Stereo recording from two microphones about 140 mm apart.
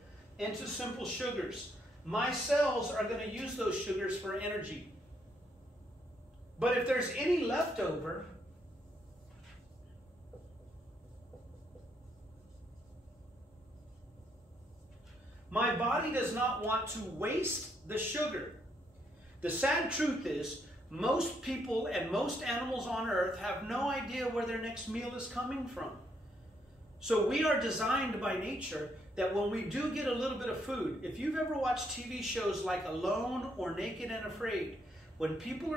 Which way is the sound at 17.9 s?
15° right (ahead or behind).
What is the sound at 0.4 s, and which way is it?
A man's voice, centre (ahead or behind).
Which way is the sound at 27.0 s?
5° right (ahead or behind).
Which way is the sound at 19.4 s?
10° right (ahead or behind).